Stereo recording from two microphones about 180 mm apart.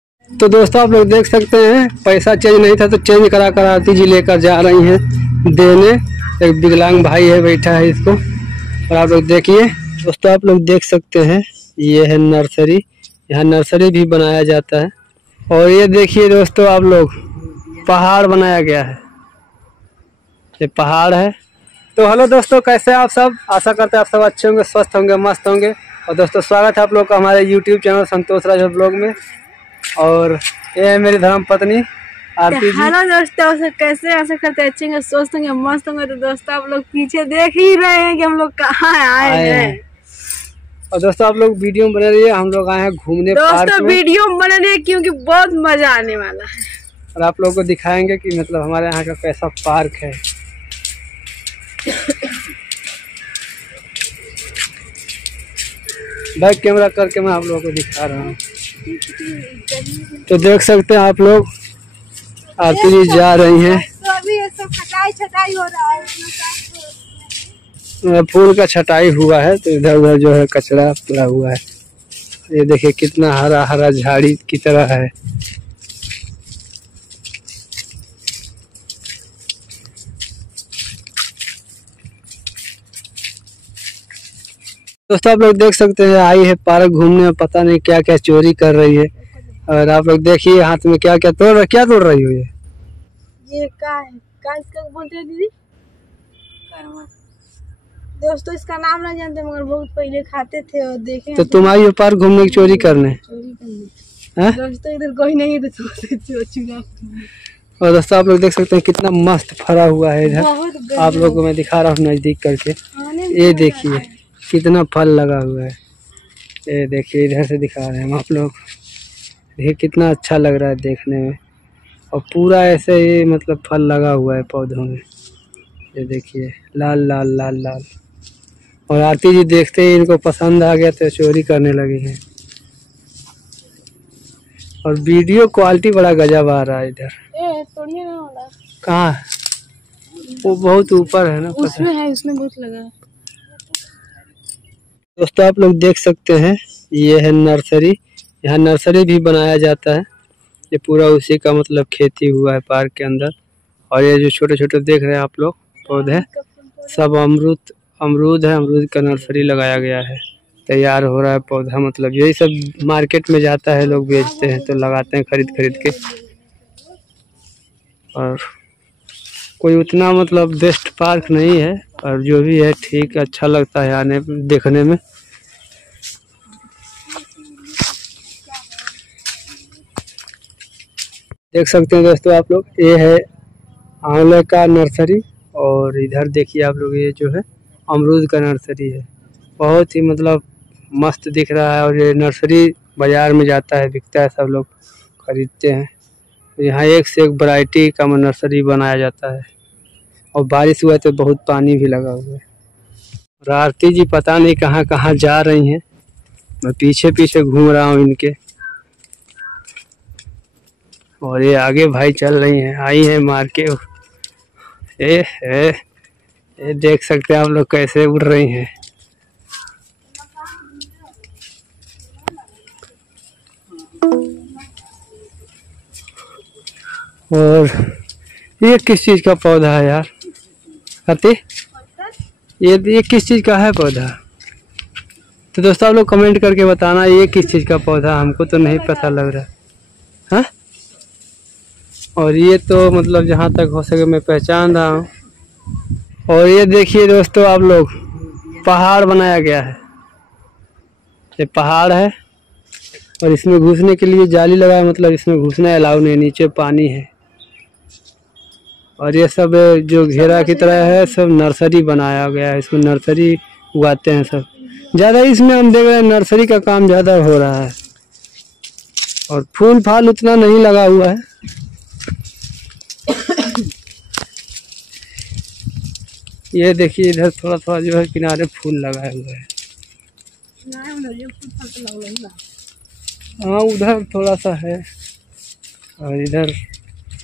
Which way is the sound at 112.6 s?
15° left (ahead or behind).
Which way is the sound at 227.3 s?
15° right (ahead or behind).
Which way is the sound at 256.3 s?
25° left (ahead or behind).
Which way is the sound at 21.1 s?
20° left (ahead or behind).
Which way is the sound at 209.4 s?
50° right (ahead or behind).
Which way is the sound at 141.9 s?
35° right (ahead or behind).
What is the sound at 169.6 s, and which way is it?
Speech, 5° right (ahead or behind).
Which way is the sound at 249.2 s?
5° left (ahead or behind).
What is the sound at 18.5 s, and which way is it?
Speech, 10° left (ahead or behind).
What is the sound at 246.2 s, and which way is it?
Speech, 10° left (ahead or behind).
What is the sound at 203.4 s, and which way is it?
A man's voice, centre (ahead or behind).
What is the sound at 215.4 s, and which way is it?
Speech, centre (ahead or behind).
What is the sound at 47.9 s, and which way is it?
Speech, centre (ahead or behind).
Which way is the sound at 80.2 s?
5° left (ahead or behind).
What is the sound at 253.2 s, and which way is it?
Speech, 35° left (ahead or behind).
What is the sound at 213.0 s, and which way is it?
Speech, 15° left (ahead or behind).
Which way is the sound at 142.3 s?
50° right (ahead or behind).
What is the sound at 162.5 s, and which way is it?
Speech, centre (ahead or behind).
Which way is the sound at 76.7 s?
5° left (ahead or behind).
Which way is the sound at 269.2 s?
20° left (ahead or behind).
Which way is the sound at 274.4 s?
25° right (ahead or behind).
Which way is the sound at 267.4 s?
25° left (ahead or behind).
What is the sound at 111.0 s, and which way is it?
A woman's voice, 5° left (ahead or behind).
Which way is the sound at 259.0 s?
20° left (ahead or behind).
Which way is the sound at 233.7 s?
25° left (ahead or behind).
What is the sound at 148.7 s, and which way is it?
Speech, centre (ahead or behind).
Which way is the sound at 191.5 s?
Centre (ahead or behind).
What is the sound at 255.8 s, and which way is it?
Speech, 15° left (ahead or behind).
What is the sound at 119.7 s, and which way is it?
Speech, centre (ahead or behind).